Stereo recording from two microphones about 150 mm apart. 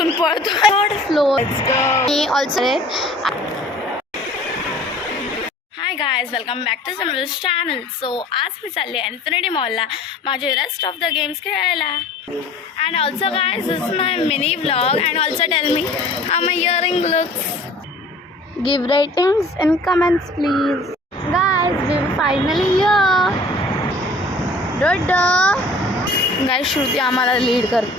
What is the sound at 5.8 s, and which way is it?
A woman's voice, 30° left (ahead or behind).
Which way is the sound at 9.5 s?
35° left (ahead or behind).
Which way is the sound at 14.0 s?
40° left (ahead or behind).